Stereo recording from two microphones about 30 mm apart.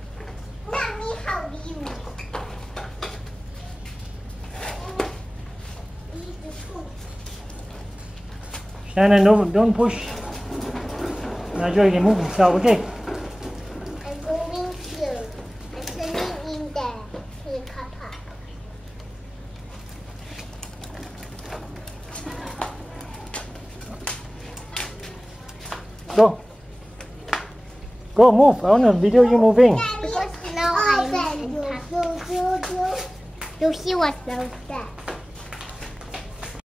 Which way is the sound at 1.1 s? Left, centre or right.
Left.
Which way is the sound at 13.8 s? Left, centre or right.
Centre.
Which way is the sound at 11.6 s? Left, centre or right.
Centre.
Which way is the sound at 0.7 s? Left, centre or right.
Left.